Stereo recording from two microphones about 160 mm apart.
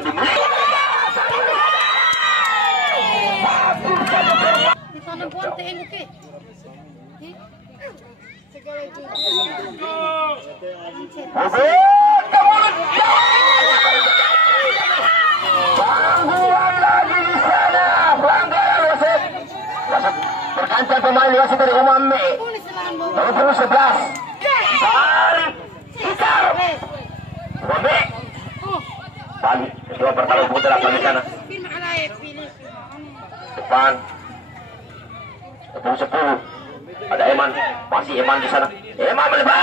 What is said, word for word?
Sana buat teh muke. Segala itu. Tangguhan lagi di sana. Pelanggaran wasit. Wasit berganti pemain wasit dari Umami. Nomor puluh sebelas. Balik. Hitar. Umami. Balik. Kedua pertarungan putra di sana. Depan. Sepuluh sepuluh. Ada Eman. Masih Eman di sana. Eman melebar.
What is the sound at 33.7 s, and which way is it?
Speech, 5° left (ahead or behind).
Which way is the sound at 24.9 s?
15° right (ahead or behind).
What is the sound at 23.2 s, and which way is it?
Speech, 25° right (ahead or behind).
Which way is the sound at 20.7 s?
20° right (ahead or behind).